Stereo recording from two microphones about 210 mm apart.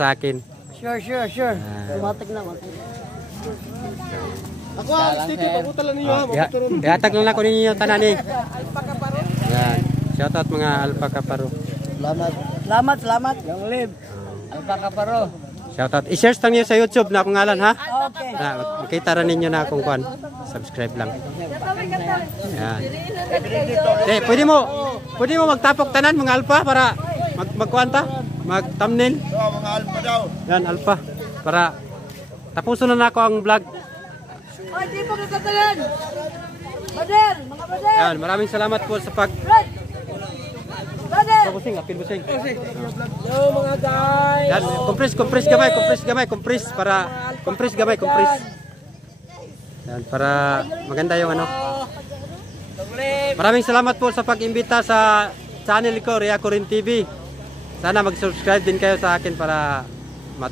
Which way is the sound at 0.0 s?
10° right (ahead or behind).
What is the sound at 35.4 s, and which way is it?
Speech, 5° right (ahead or behind).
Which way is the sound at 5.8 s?
30° left (ahead or behind).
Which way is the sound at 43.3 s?
25° left (ahead or behind).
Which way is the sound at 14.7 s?
5° right (ahead or behind).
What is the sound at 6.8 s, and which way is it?
A man's voice, 5° right (ahead or behind).